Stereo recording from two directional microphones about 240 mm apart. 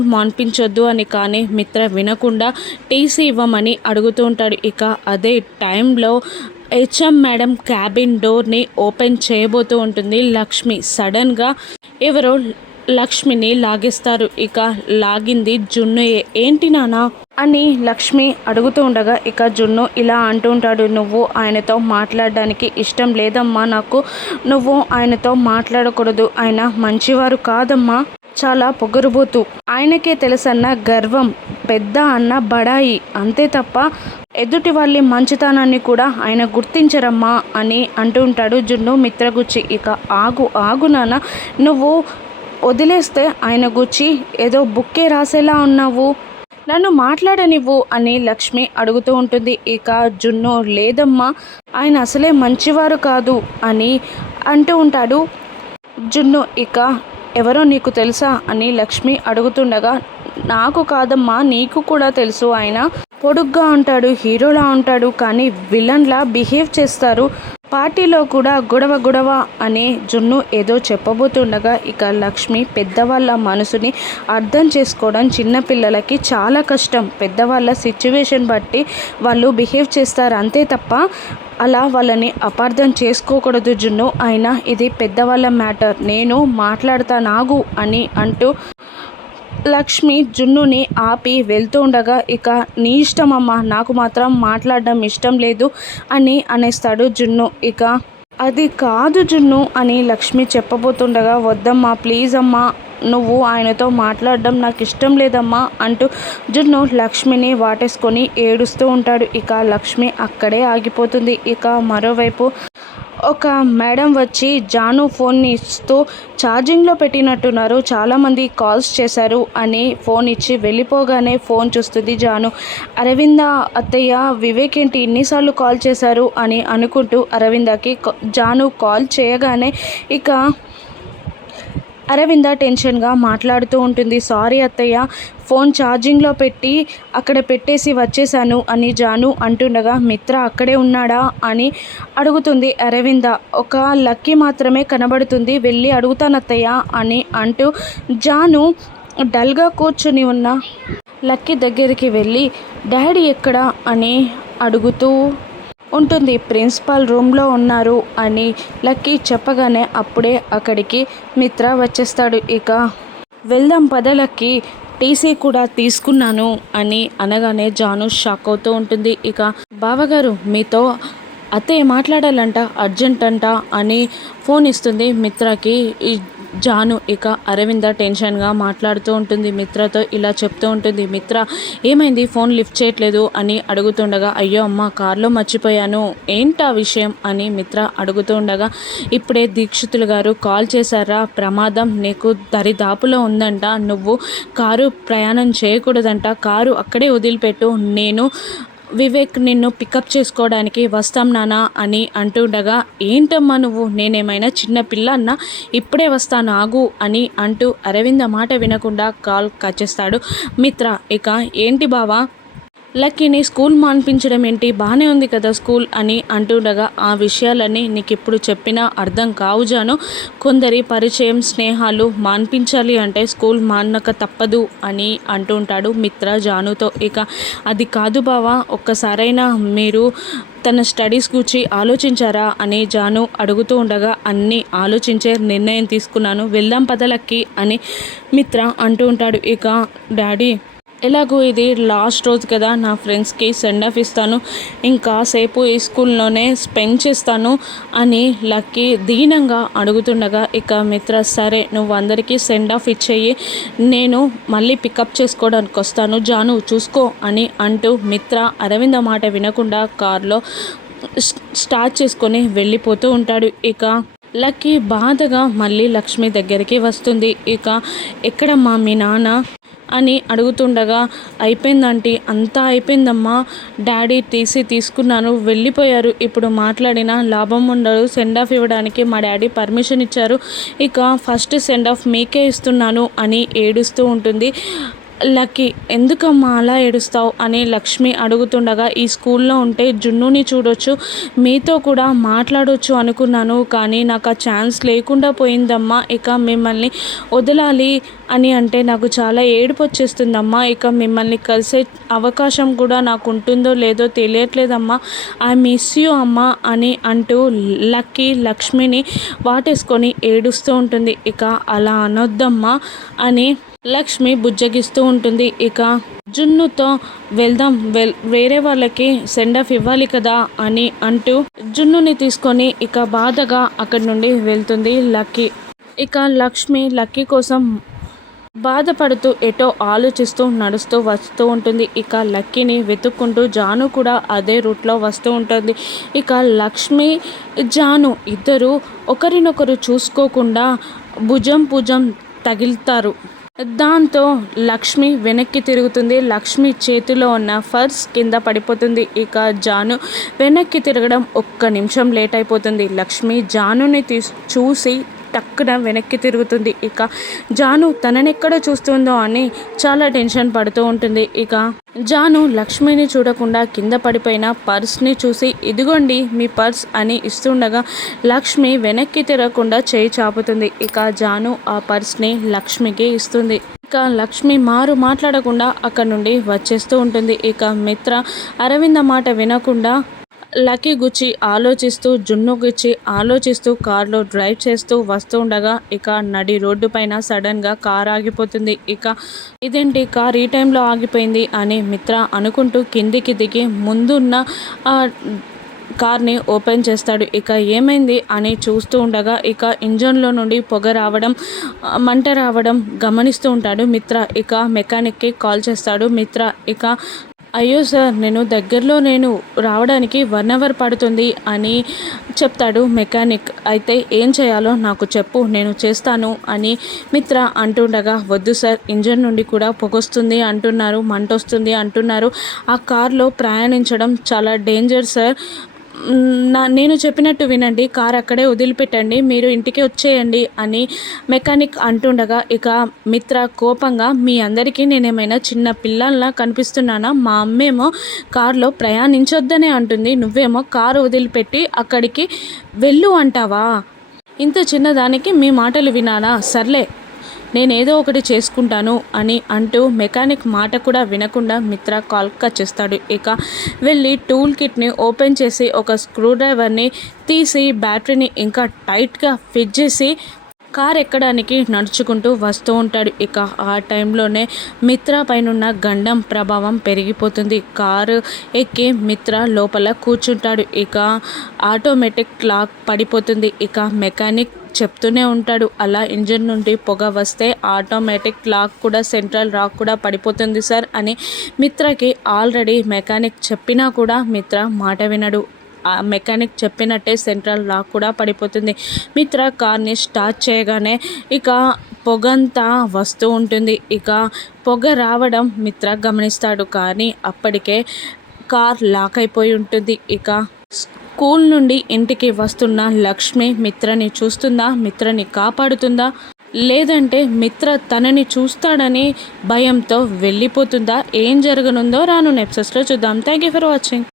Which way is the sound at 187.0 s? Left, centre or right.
Centre.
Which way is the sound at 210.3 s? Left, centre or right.
Left.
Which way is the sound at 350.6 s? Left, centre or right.
Centre.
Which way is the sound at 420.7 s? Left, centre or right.
Centre.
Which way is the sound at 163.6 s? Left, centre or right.
Left.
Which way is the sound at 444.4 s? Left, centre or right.
Centre.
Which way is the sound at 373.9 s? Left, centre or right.
Centre.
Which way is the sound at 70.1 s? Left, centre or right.
Centre.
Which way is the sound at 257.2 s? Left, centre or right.
Left.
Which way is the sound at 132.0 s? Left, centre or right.
Centre.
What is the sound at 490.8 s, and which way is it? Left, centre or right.
Speech, left.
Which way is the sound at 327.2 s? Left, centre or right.
Centre.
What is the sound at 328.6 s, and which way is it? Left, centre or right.
Speech, centre.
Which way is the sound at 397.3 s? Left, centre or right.
Left.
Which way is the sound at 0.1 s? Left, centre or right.
Left.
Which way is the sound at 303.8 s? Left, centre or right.
Left.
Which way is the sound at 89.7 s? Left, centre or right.
Centre.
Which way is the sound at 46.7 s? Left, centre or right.
Centre.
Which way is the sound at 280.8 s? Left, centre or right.
Left.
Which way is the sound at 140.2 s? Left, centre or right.
Centre.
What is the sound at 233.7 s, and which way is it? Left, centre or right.
Speech, left.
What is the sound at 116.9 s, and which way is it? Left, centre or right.
Speech, centre.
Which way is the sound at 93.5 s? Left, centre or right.
Centre.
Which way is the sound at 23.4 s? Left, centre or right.
Centre.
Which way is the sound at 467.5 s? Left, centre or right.
Left.